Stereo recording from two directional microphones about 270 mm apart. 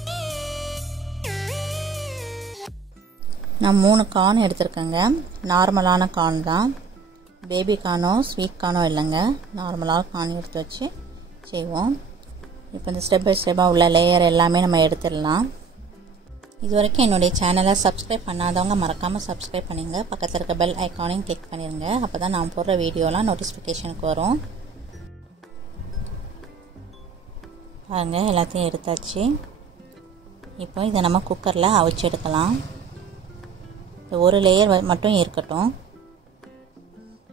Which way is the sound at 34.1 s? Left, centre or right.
Centre.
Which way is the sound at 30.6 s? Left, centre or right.
Right.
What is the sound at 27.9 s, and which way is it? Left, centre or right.
A woman's voice, right.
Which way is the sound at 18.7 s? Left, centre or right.
Right.